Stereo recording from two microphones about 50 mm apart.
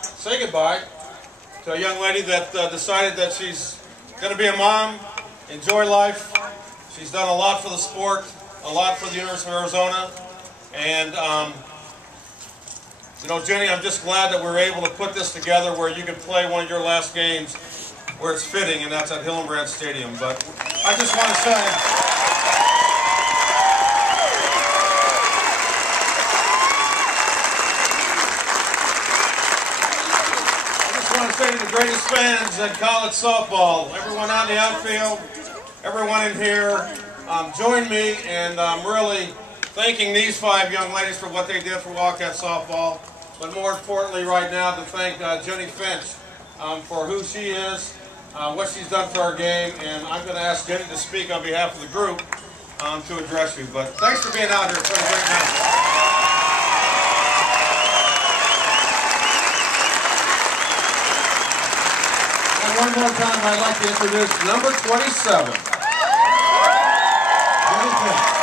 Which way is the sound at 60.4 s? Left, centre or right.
Centre.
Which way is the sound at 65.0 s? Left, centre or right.
Centre.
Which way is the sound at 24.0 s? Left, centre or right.
Centre.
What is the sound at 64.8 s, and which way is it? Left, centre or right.
Speech, right.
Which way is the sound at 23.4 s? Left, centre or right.
Right.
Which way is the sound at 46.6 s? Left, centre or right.
Centre.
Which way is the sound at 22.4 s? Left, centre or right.
Centre.